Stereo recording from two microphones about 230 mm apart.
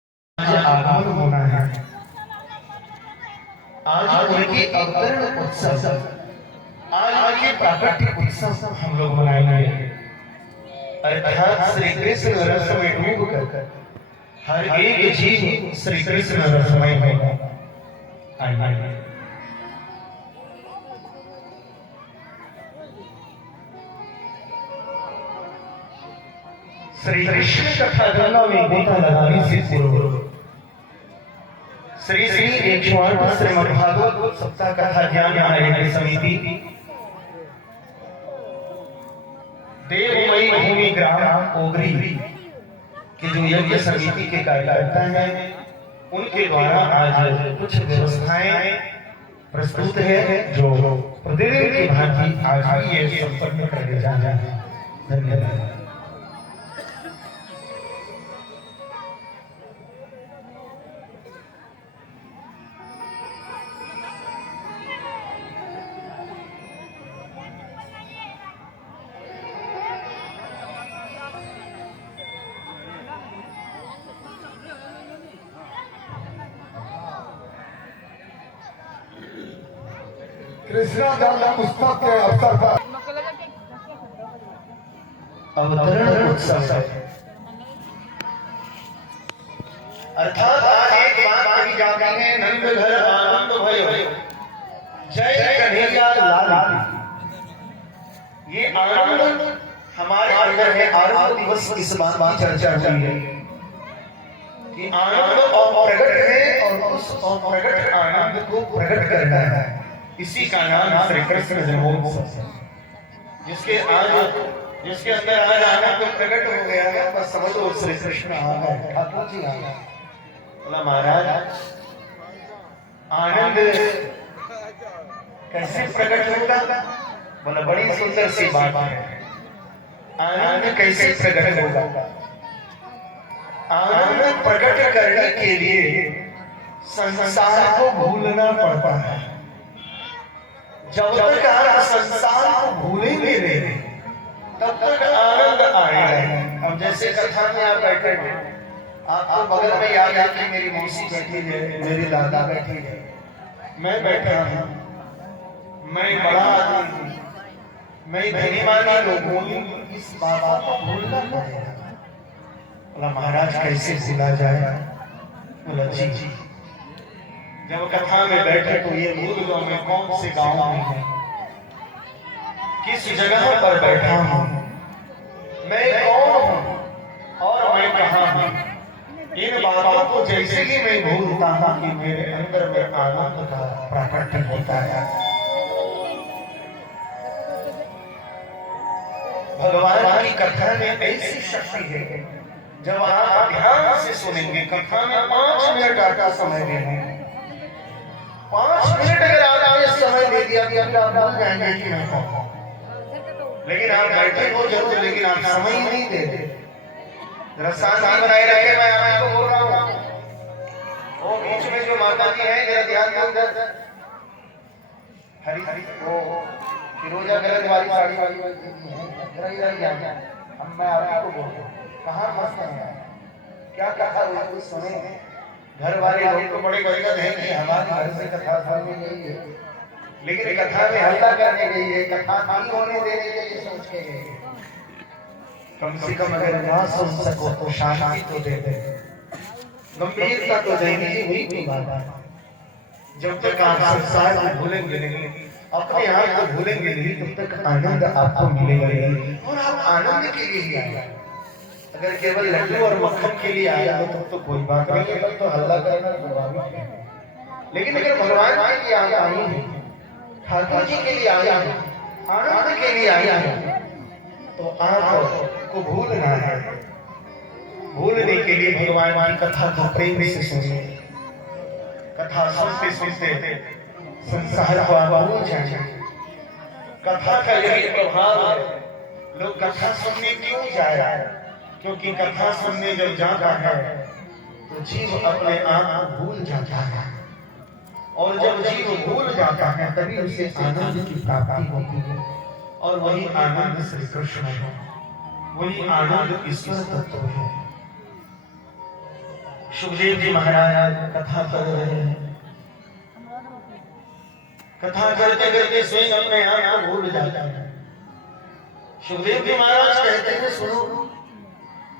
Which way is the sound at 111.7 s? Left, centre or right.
Left.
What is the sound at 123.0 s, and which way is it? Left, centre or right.
A man's voice, left.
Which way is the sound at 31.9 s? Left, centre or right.
Left.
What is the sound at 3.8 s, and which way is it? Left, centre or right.
A man's voice, left.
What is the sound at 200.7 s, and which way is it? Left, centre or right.
Speech, left.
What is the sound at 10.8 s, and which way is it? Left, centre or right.
A man's voice, left.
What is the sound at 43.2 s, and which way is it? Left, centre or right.
A man's voice, left.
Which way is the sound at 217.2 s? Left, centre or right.
Left.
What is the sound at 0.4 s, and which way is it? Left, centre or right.
A man's voice, left.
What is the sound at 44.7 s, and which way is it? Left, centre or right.
A man's voice, left.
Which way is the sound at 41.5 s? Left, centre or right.
Left.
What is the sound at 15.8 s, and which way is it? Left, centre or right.
A man's voice, left.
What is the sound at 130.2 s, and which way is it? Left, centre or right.
A man's voice, left.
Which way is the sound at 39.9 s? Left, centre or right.
Left.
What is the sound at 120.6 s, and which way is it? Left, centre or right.
A man's voice, left.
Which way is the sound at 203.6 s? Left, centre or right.
Left.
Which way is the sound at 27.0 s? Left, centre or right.
Left.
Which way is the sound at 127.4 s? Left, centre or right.
Left.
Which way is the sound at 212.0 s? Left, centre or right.
Left.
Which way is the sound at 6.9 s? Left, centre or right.
Left.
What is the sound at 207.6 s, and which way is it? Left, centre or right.
Speech, left.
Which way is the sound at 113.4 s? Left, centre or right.
Left.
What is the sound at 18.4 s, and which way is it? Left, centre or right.
A man's voice, left.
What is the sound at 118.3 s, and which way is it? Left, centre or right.
A man's voice, left.